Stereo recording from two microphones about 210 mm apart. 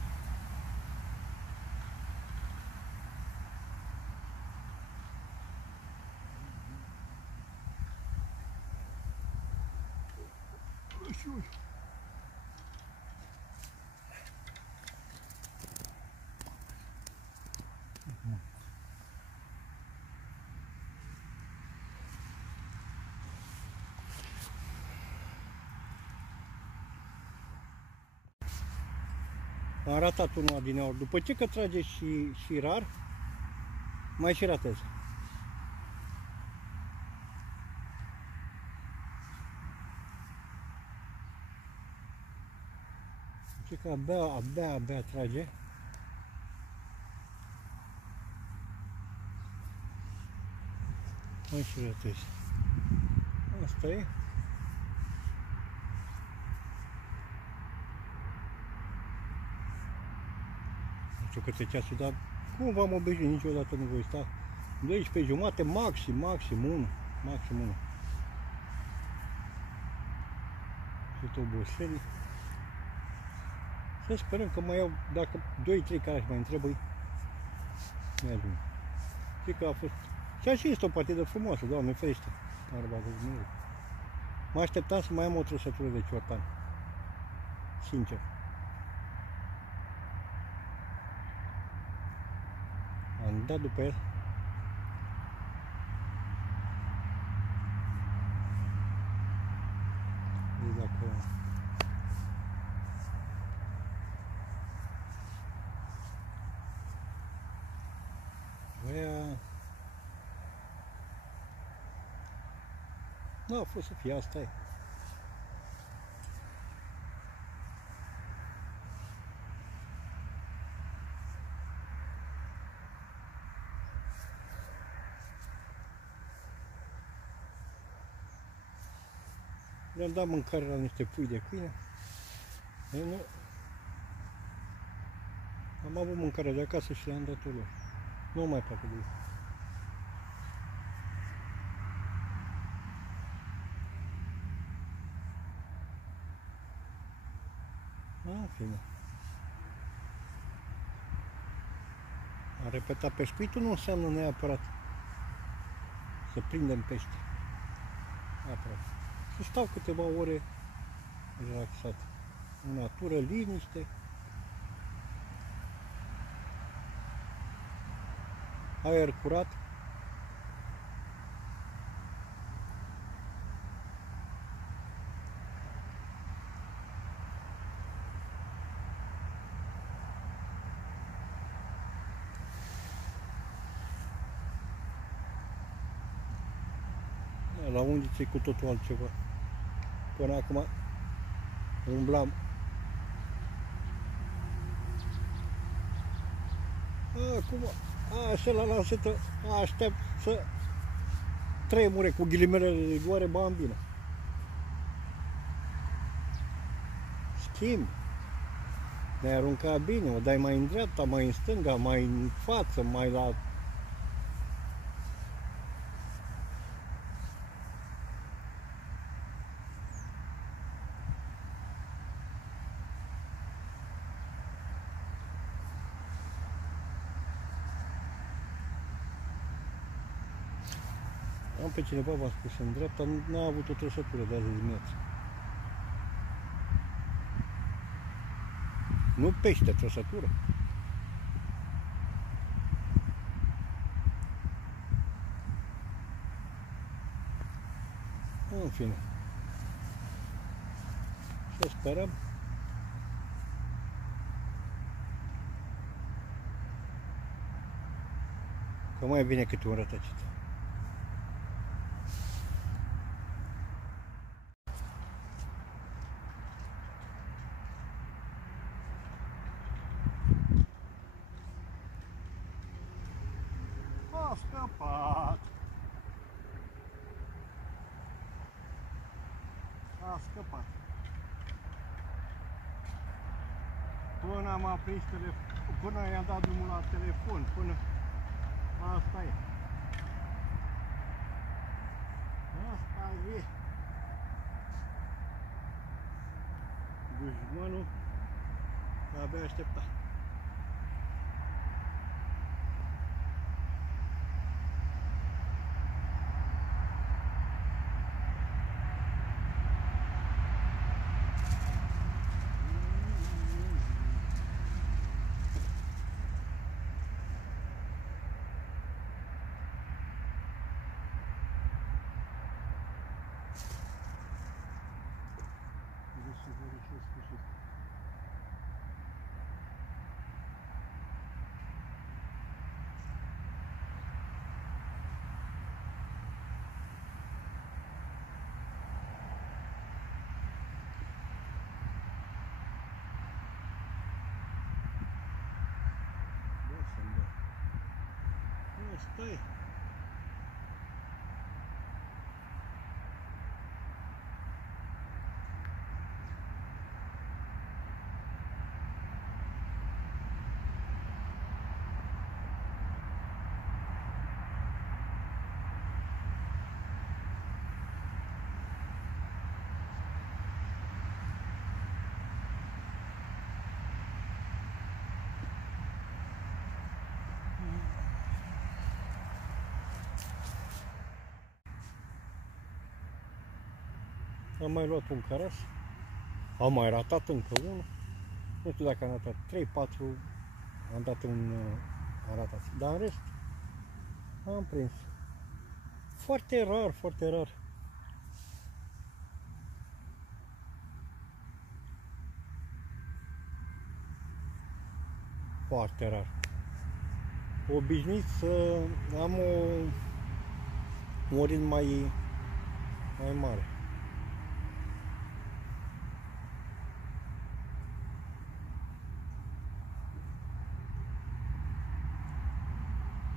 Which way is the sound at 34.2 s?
30° right (ahead or behind).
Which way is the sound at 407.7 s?
35° right (ahead or behind).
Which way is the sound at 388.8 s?
35° right (ahead or behind).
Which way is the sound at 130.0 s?
35° right (ahead or behind).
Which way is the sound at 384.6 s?
35° right (ahead or behind).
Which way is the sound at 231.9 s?
35° right (ahead or behind).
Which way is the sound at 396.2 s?
30° right (ahead or behind).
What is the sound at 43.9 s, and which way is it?
Speech, 30° right (ahead or behind).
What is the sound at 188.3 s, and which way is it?
Speech, 35° right (ahead or behind).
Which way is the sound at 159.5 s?
30° right (ahead or behind).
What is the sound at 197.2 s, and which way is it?
Speech, 35° right (ahead or behind).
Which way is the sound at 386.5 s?
35° right (ahead or behind).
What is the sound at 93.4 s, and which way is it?
Speech, 30° right (ahead or behind).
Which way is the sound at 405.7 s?
35° right (ahead or behind).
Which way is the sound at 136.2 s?
35° right (ahead or behind).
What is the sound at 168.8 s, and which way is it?
Speech, 30° right (ahead or behind).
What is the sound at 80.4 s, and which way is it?
Speech, 30° right (ahead or behind).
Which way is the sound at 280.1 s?
15° right (ahead or behind).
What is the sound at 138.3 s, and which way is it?
Speech, 30° right (ahead or behind).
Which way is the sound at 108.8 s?
30° right (ahead or behind).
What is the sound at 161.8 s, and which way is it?
Speech, 35° right (ahead or behind).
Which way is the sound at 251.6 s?
30° right (ahead or behind).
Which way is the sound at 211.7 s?
30° right (ahead or behind).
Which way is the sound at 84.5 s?
30° right (ahead or behind).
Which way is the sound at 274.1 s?
10° right (ahead or behind).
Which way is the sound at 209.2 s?
30° right (ahead or behind).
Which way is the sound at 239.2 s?
35° right (ahead or behind).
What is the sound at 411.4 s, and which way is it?
Speech, 35° right (ahead or behind).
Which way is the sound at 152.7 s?
35° right (ahead or behind).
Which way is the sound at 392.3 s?
30° right (ahead or behind).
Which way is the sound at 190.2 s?
35° right (ahead or behind).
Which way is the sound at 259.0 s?
35° right (ahead or behind).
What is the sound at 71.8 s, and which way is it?
Speech, 40° right (ahead or behind).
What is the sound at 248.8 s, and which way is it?
Speech, 30° right (ahead or behind).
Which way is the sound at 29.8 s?
30° right (ahead or behind).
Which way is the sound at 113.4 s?
30° right (ahead or behind).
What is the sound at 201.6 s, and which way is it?
Speech, 30° right (ahead or behind).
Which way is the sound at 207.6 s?
30° right (ahead or behind).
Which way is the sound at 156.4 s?
35° right (ahead or behind).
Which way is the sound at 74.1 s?
30° right (ahead or behind).